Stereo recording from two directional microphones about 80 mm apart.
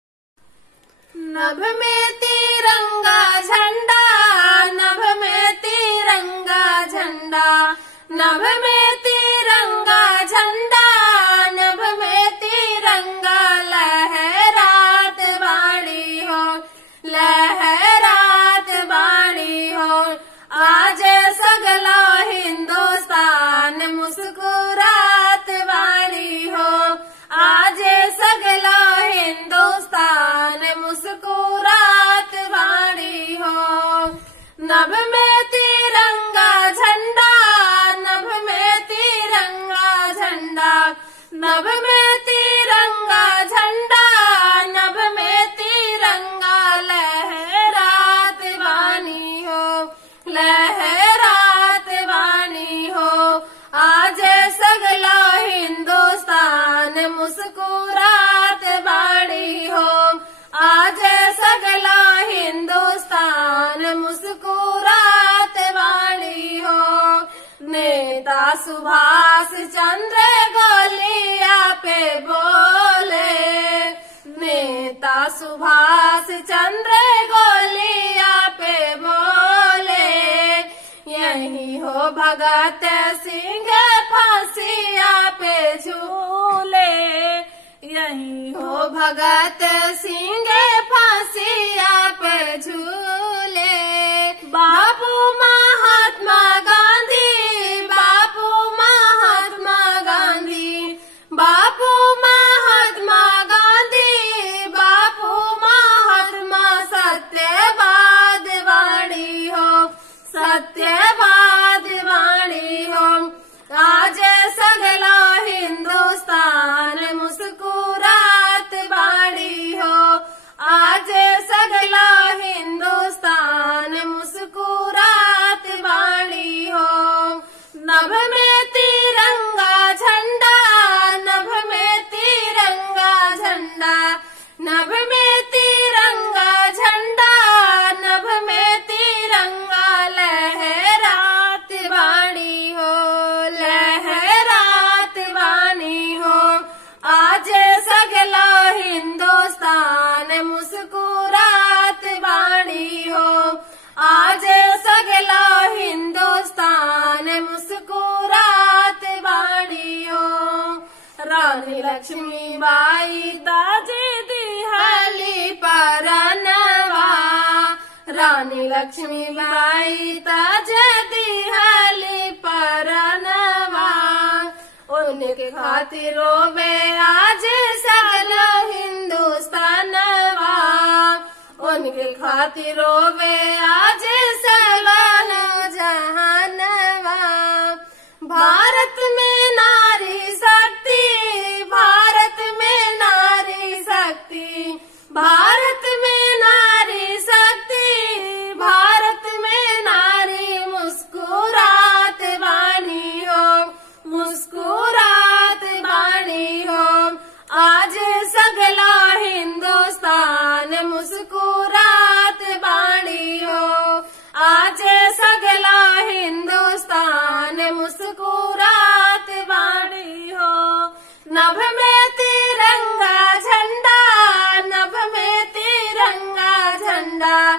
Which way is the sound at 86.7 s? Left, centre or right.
Right.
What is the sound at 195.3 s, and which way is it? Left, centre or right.
Female singing, left.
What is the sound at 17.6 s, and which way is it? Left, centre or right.
Female singing, left.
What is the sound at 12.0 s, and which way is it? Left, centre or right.
Child singing, left.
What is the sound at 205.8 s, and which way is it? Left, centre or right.
Music, left.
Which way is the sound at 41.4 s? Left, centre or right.
Left.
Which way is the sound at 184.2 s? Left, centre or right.
Left.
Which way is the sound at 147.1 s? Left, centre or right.
Right.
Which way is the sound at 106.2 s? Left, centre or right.
Left.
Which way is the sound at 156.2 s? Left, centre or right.
Left.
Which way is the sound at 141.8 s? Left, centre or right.
Left.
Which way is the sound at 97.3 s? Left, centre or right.
Left.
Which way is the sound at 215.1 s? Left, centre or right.
Left.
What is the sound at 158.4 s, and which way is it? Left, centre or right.
Child singing, left.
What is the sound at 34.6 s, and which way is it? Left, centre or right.
Female singing, left.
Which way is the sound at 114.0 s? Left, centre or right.
Left.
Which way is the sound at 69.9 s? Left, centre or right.
Left.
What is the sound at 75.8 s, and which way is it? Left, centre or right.
Female singing, left.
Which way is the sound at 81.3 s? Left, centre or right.
Left.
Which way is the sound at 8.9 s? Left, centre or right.
Left.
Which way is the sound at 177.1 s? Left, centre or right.
Left.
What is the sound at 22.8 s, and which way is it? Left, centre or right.
Music, left.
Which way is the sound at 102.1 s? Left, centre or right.
Left.